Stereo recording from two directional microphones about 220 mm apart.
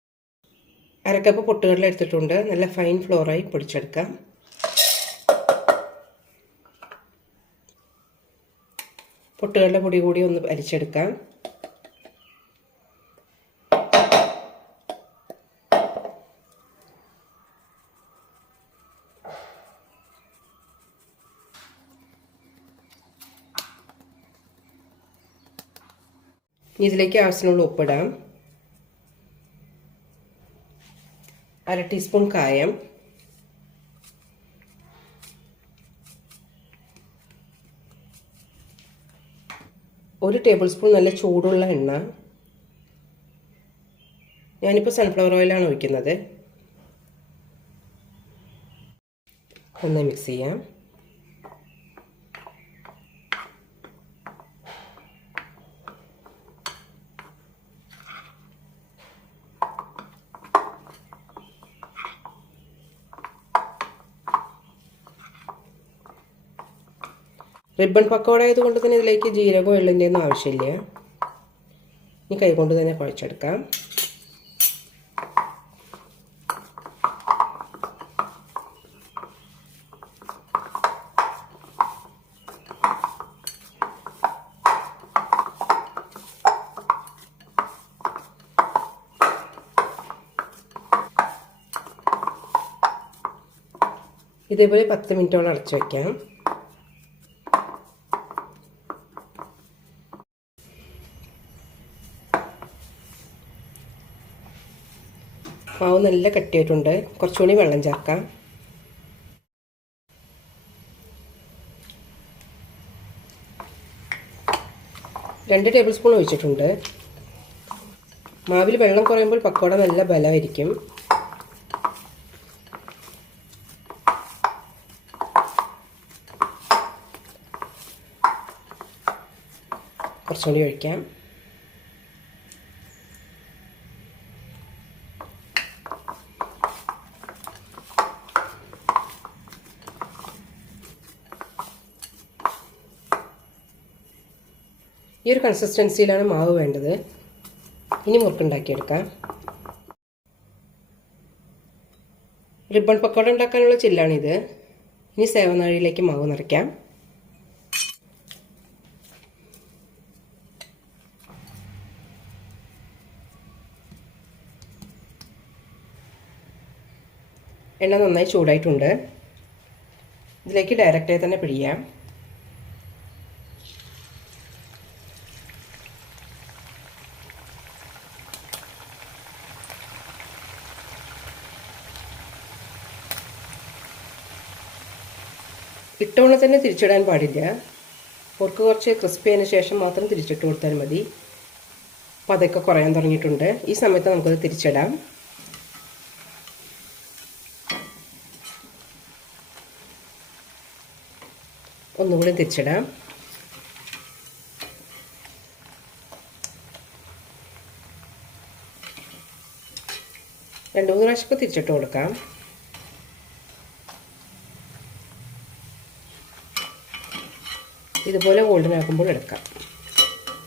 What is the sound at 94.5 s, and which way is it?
Speech, 20° left (ahead or behind).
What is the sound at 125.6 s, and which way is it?
Chopping, 5° right (ahead or behind).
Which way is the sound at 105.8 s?
30° left (ahead or behind).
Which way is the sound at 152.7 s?
35° left (ahead or behind).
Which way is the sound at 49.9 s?
20° left (ahead or behind).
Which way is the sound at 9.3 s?
30° left (ahead or behind).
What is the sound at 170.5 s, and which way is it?
Speech, 35° left (ahead or behind).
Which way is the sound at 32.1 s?
40° left (ahead or behind).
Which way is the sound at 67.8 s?
25° left (ahead or behind).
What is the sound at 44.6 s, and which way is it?
Speech, 35° left (ahead or behind).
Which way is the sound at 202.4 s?
35° left (ahead or behind).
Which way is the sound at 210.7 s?
40° left (ahead or behind).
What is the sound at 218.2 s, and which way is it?
Speech, 35° left (ahead or behind).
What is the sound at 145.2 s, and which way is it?
Speech, 20° left (ahead or behind).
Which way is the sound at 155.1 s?
30° left (ahead or behind).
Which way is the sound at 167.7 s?
30° left (ahead or behind).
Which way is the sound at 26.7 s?
40° left (ahead or behind).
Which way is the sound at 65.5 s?
Centre (ahead or behind).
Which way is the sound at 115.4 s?
20° left (ahead or behind).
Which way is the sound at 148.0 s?
25° left (ahead or behind).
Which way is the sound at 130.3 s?
20° left (ahead or behind).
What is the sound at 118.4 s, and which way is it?
Speech, 25° left (ahead or behind).